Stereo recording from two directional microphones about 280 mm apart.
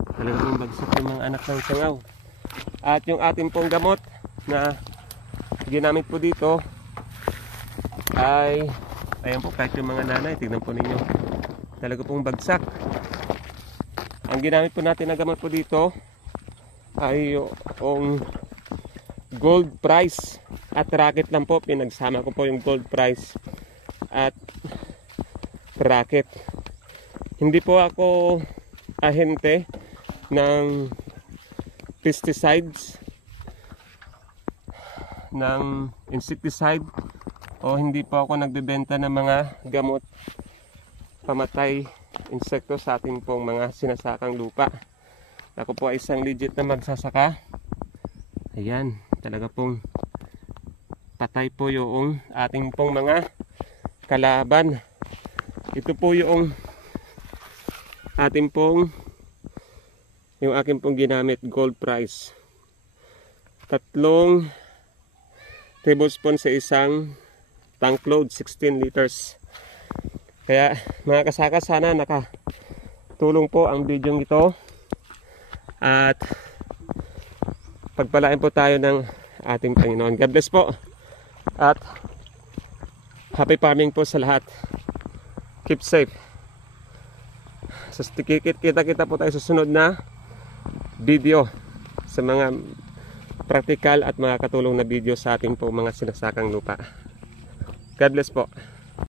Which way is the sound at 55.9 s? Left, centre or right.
Right.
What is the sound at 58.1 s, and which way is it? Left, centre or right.
Speech, right.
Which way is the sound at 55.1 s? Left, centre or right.
Left.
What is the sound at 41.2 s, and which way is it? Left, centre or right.
Speech, centre.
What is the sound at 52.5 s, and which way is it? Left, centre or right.
Speech, right.